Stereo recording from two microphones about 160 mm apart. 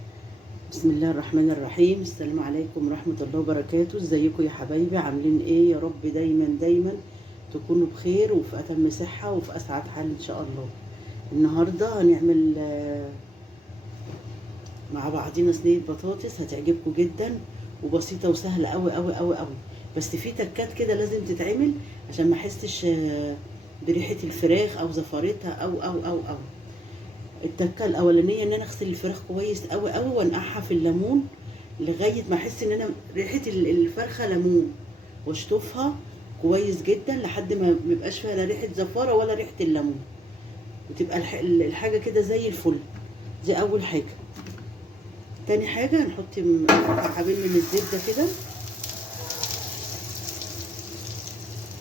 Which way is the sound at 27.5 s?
25° right (ahead or behind).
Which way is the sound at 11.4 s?
25° right (ahead or behind).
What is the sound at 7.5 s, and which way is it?
Speech, 30° right (ahead or behind).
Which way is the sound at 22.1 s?
45° right (ahead or behind).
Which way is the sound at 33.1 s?
65° right (ahead or behind).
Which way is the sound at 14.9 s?
45° right (ahead or behind).